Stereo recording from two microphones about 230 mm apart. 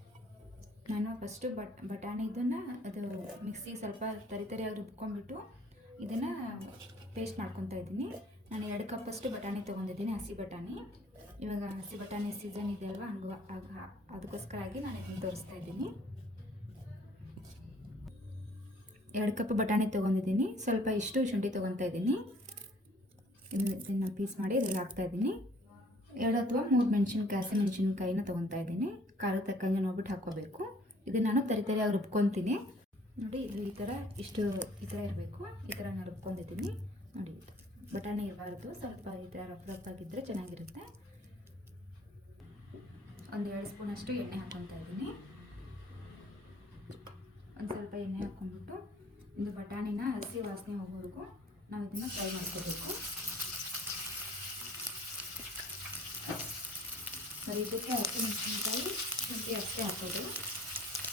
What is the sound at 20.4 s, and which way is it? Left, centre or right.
A woman's voice, right.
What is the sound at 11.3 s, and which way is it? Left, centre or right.
A woman's voice, right.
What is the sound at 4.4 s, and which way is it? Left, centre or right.
A woman's voice, right.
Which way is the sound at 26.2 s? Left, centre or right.
Right.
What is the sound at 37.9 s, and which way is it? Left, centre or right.
Speech, right.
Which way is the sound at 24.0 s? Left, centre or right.
Right.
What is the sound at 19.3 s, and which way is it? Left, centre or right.
A woman's voice, right.